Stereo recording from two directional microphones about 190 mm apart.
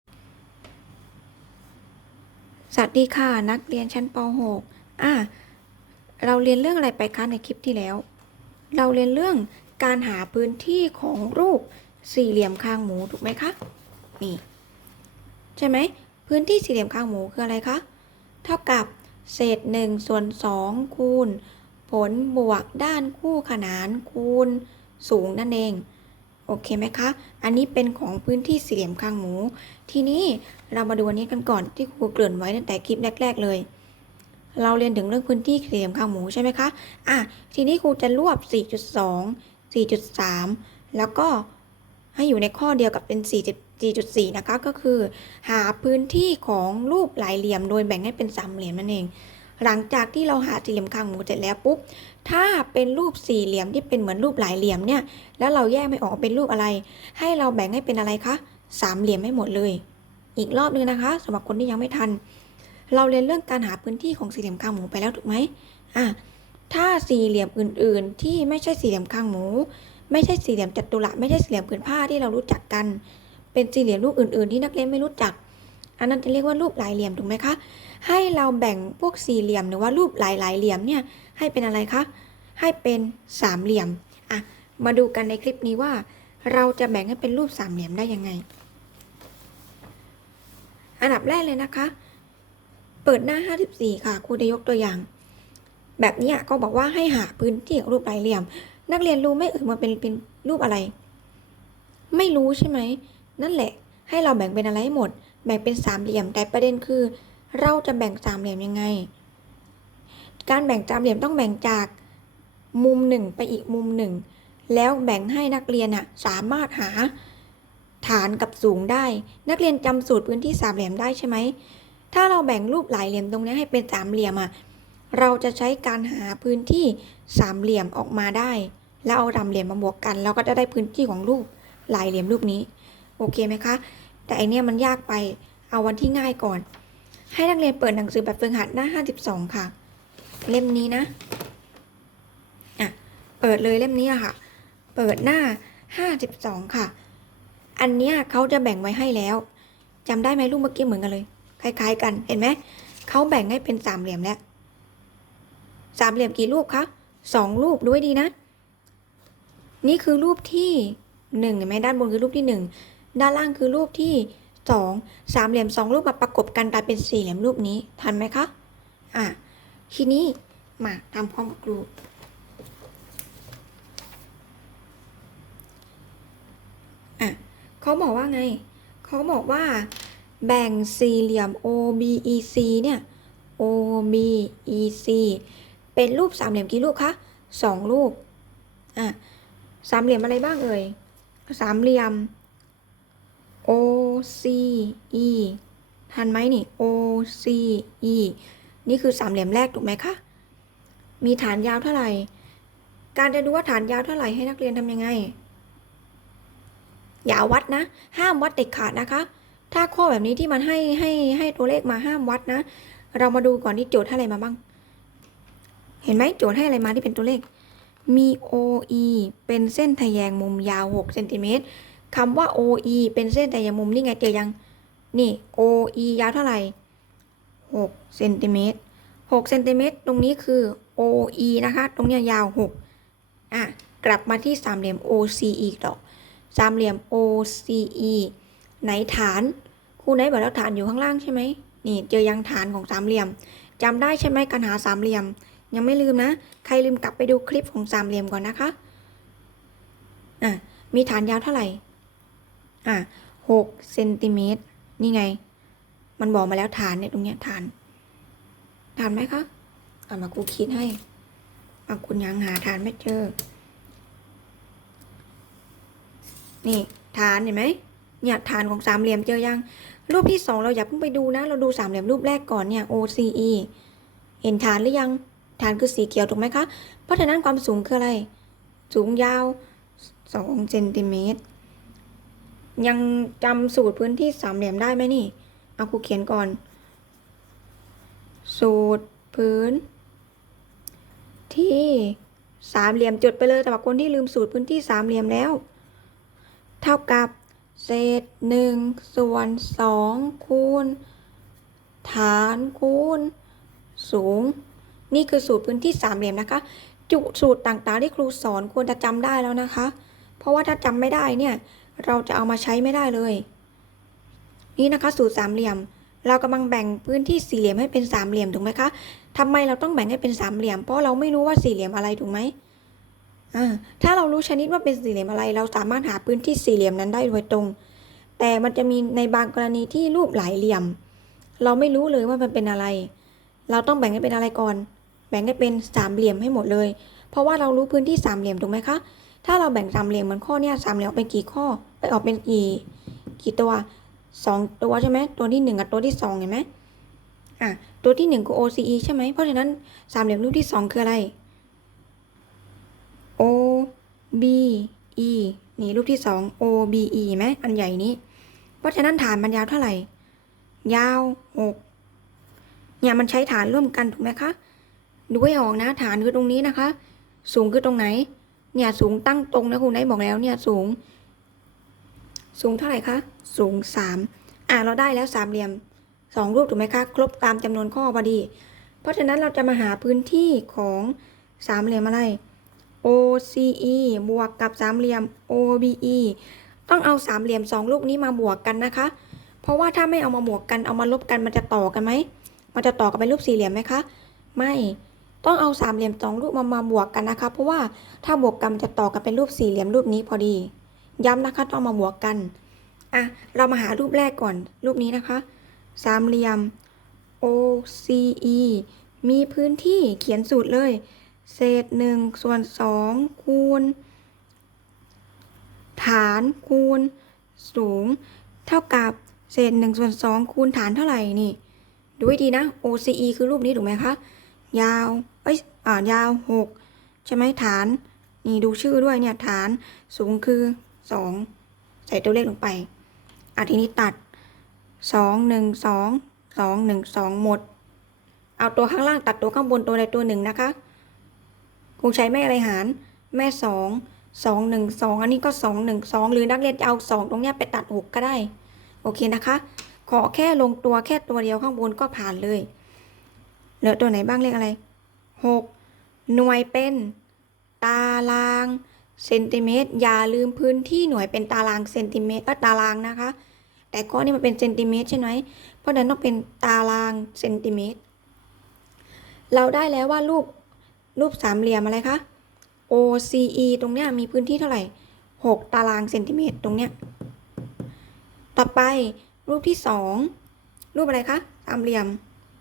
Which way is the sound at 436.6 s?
60° right (ahead or behind).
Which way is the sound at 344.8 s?
25° right (ahead or behind).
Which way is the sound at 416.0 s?
60° right (ahead or behind).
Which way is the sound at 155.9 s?
35° right (ahead or behind).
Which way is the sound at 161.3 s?
35° right (ahead or behind).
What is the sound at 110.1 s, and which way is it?
A woman's voice, 30° right (ahead or behind).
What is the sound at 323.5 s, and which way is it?
A woman's voice, 35° right (ahead or behind).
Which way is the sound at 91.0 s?
50° right (ahead or behind).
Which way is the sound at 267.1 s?
45° right (ahead or behind).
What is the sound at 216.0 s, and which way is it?
A woman's voice, 55° right (ahead or behind).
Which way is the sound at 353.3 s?
55° right (ahead or behind).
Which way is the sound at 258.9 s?
45° right (ahead or behind).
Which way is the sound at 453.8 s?
55° right (ahead or behind).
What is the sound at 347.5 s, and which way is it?
Speech, 40° right (ahead or behind).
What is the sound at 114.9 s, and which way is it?
A woman's voice, 30° right (ahead or behind).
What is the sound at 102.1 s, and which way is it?
A woman's voice, 30° right (ahead or behind).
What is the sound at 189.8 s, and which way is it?
Speech, 45° right (ahead or behind).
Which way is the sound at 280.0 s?
50° right (ahead or behind).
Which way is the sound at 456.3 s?
45° right (ahead or behind).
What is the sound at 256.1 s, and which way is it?
A woman's voice, 35° right (ahead or behind).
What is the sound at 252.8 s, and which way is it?
A woman's voice, 40° right (ahead or behind).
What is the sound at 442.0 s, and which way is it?
A woman's voice, 40° right (ahead or behind).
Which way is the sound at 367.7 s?
40° right (ahead or behind).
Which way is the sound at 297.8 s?
25° right (ahead or behind).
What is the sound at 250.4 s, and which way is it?
A woman's voice, 35° right (ahead or behind).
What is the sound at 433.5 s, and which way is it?
A woman's voice, 50° right (ahead or behind).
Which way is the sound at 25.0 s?
30° right (ahead or behind).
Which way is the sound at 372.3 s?
40° right (ahead or behind).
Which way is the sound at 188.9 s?
30° right (ahead or behind).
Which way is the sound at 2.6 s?
40° right (ahead or behind).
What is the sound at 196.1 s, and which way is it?
Speech, 50° right (ahead or behind).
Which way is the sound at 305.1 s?
30° right (ahead or behind).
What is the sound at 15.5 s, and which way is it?
A woman's voice, 35° right (ahead or behind).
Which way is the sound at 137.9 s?
35° right (ahead or behind).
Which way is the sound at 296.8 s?
40° right (ahead or behind).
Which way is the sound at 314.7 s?
35° right (ahead or behind).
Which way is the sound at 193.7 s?
55° right (ahead or behind).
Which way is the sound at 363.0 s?
55° right (ahead or behind).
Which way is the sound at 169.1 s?
35° right (ahead or behind).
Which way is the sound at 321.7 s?
30° right (ahead or behind).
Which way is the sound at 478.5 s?
40° right (ahead or behind).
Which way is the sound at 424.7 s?
55° right (ahead or behind).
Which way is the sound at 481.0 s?
50° right (ahead or behind).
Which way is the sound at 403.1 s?
45° right (ahead or behind).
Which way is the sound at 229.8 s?
45° right (ahead or behind).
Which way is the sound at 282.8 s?
35° right (ahead or behind).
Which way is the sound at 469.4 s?
30° right (ahead or behind).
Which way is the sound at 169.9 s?
40° right (ahead or behind).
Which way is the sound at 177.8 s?
40° right (ahead or behind).